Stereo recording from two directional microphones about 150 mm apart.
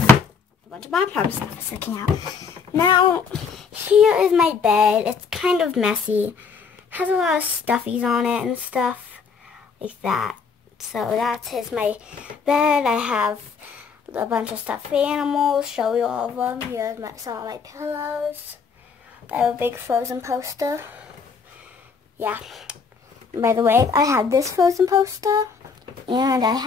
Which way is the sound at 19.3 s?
10° right (ahead or behind).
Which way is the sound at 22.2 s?
15° right (ahead or behind).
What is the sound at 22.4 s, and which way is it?
Speech, centre (ahead or behind).